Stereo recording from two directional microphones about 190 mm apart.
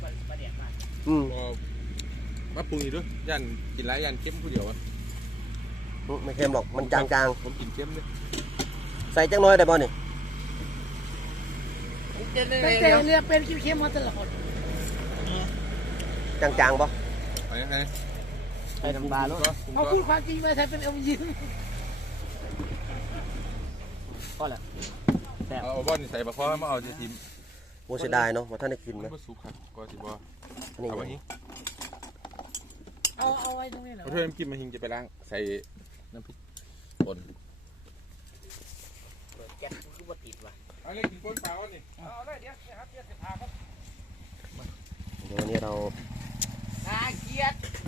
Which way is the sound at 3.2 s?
10° right (ahead or behind).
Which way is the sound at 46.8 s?
10° left (ahead or behind).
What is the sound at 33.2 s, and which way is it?
Dishes, 60° left (ahead or behind).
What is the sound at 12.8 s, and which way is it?
Speech, 60° left (ahead or behind).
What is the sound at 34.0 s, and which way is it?
Speech, 20° right (ahead or behind).